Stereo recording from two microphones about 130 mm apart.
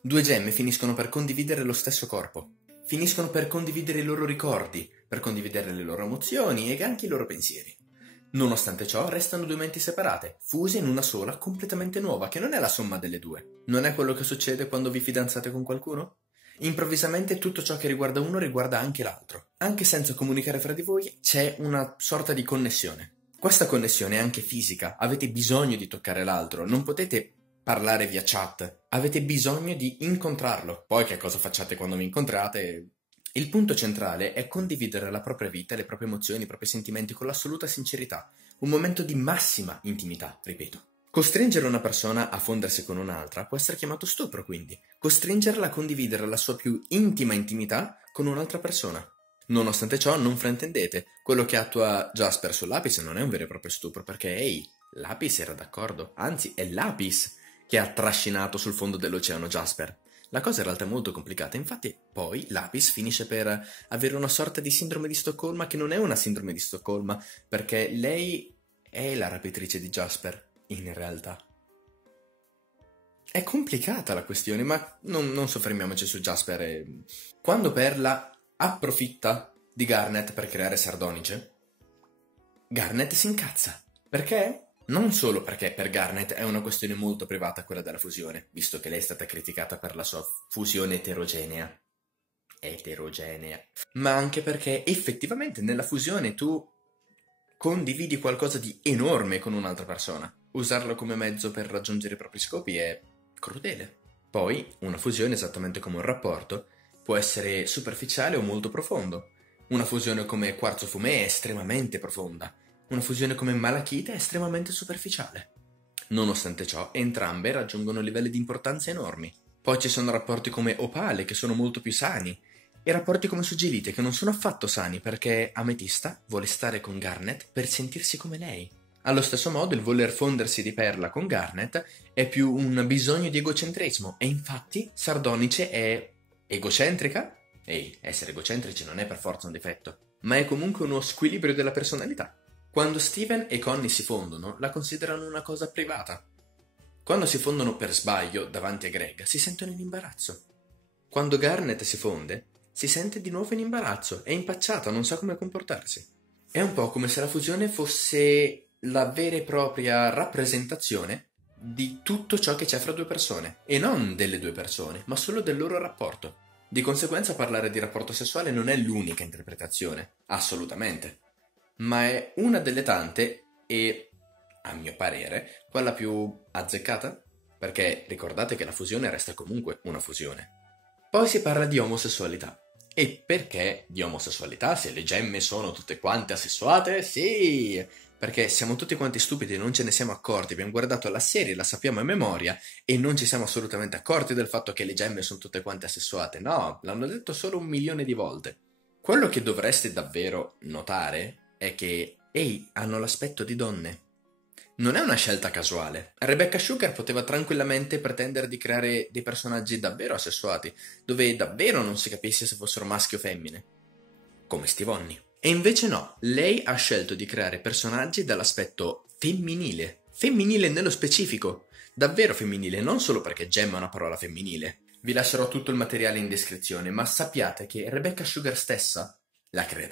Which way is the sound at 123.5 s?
10° right (ahead or behind).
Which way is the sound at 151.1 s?
5° right (ahead or behind).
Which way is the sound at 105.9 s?
20° right (ahead or behind).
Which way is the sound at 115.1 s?
10° right (ahead or behind).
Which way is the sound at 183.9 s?
10° right (ahead or behind).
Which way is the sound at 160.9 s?
25° right (ahead or behind).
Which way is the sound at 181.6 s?
15° right (ahead or behind).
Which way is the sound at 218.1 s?
5° right (ahead or behind).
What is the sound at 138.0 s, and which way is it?
Speech, 15° right (ahead or behind).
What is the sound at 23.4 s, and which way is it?
Speech, 15° right (ahead or behind).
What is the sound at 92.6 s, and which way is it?
Speech, 20° right (ahead or behind).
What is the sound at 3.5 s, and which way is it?
Speech, 20° right (ahead or behind).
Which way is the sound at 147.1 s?
15° right (ahead or behind).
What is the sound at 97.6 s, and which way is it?
Speech, 10° right (ahead or behind).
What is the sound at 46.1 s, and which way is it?
Speech, 20° right (ahead or behind).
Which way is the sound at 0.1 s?
15° right (ahead or behind).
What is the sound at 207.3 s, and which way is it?
Speech, 15° right (ahead or behind).